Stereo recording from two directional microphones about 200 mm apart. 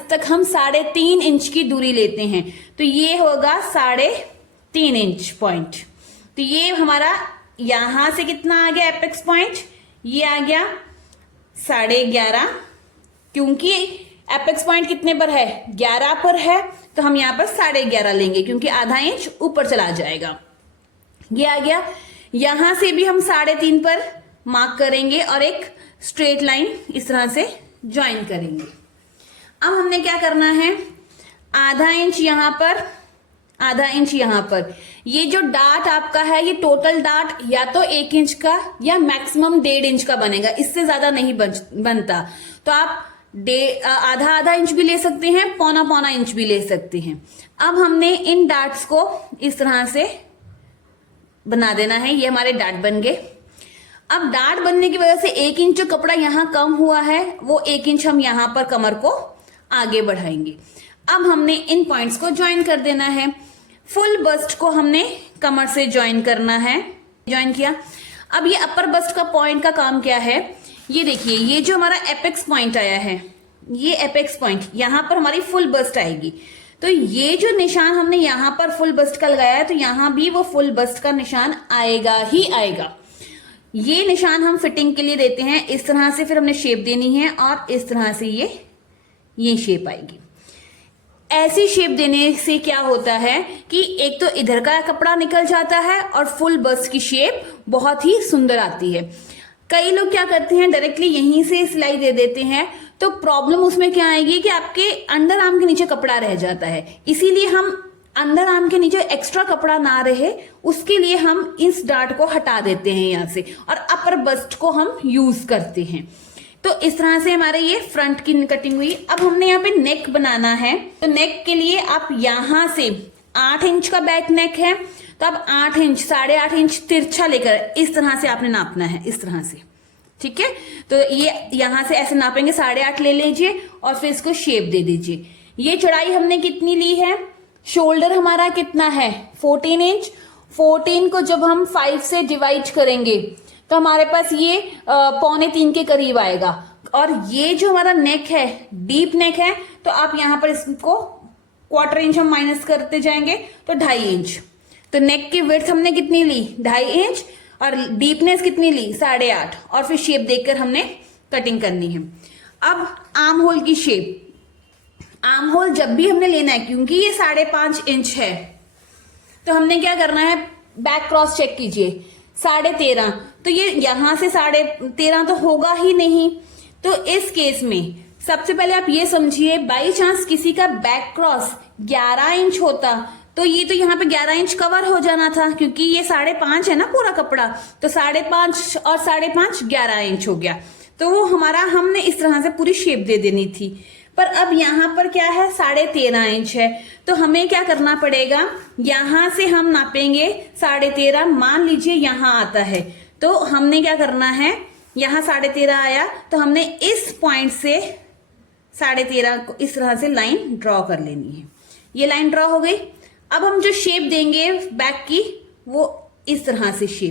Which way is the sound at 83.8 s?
45° left (ahead or behind).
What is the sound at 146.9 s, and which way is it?
A woman's voice, 40° left (ahead or behind).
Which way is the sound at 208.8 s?
50° left (ahead or behind).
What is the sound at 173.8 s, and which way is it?
A woman's voice, 40° left (ahead or behind).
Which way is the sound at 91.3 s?
45° left (ahead or behind).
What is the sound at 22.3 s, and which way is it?
A woman's voice, 40° left (ahead or behind).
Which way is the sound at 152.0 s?
35° left (ahead or behind).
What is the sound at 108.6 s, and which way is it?
A woman's voice, 35° left (ahead or behind).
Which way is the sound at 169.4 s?
40° left (ahead or behind).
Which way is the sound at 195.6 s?
35° left (ahead or behind).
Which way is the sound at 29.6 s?
45° left (ahead or behind).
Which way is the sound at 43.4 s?
40° left (ahead or behind).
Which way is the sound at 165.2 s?
40° left (ahead or behind).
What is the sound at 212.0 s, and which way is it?
A woman's voice, 40° left (ahead or behind).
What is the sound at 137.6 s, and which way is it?
A woman's voice, 25° left (ahead or behind).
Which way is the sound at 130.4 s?
50° left (ahead or behind).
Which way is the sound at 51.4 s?
40° left (ahead or behind).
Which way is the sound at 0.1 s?
35° left (ahead or behind).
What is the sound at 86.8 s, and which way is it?
A woman's voice, 45° left (ahead or behind).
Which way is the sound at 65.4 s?
45° left (ahead or behind).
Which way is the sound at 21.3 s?
40° left (ahead or behind).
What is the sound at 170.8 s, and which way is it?
A woman's voice, 25° left (ahead or behind).